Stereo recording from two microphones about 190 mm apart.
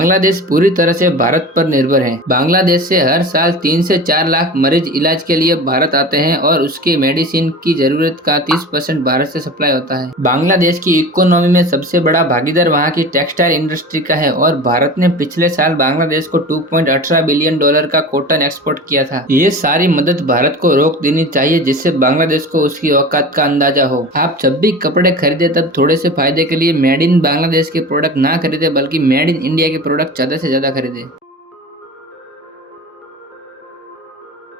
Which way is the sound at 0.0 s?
45° right (ahead or behind).